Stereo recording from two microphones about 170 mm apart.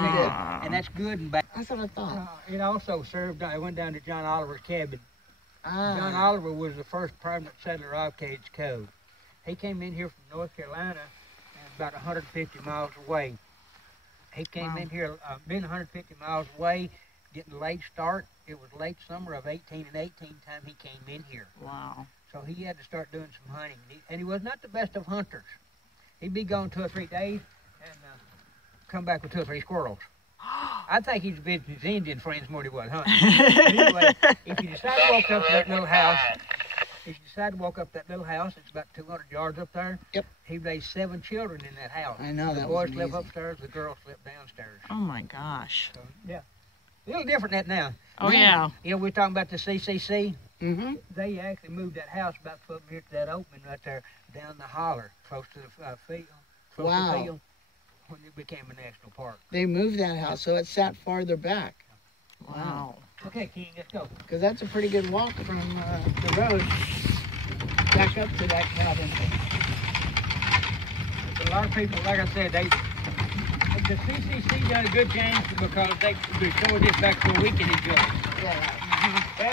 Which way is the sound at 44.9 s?
25° left (ahead or behind).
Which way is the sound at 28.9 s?
15° right (ahead or behind).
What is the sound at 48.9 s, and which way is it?
Speech, 15° right (ahead or behind).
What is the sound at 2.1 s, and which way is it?
Speech, 20° right (ahead or behind).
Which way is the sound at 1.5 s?
55° left (ahead or behind).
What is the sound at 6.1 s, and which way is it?
Speech, 25° right (ahead or behind).